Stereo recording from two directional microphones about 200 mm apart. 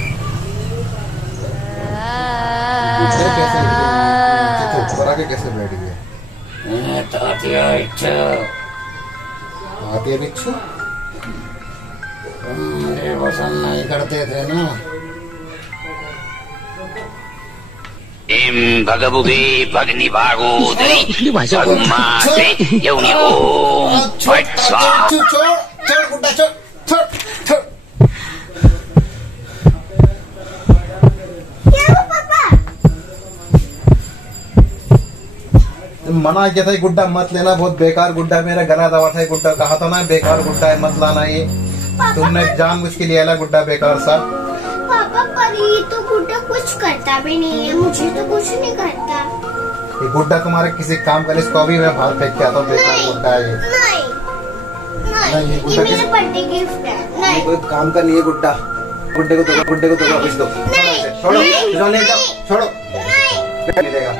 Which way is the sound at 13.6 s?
25° left (ahead or behind).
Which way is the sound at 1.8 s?
Centre (ahead or behind).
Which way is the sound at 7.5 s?
25° left (ahead or behind).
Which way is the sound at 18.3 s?
Centre (ahead or behind).